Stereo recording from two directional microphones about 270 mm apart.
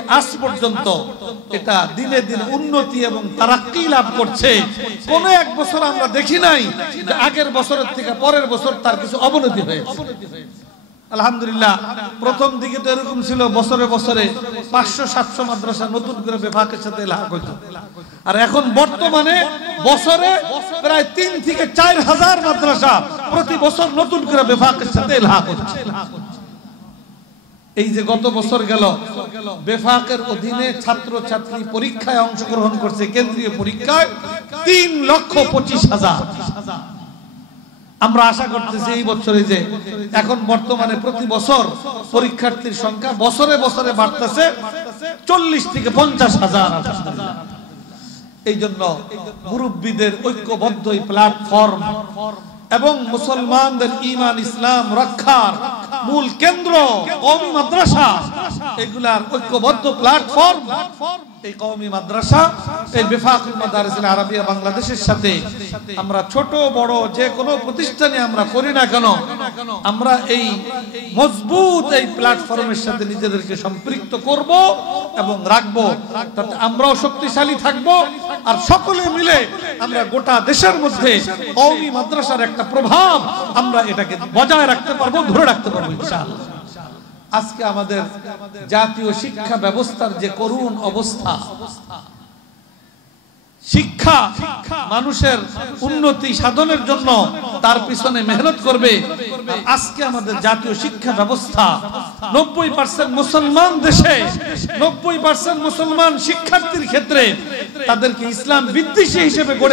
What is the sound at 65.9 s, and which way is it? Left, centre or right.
A man's voice, centre.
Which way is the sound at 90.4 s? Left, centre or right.
Centre.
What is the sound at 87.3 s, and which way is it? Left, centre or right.
A man's voice, centre.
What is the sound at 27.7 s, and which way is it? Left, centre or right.
A man's voice, centre.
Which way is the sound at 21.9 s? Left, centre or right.
Centre.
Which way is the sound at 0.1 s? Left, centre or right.
Centre.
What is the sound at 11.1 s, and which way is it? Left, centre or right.
A man's voice, centre.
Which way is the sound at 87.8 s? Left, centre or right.
Centre.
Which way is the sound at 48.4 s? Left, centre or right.
Centre.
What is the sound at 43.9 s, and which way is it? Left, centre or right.
A man's voice, centre.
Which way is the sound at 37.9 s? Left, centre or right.
Centre.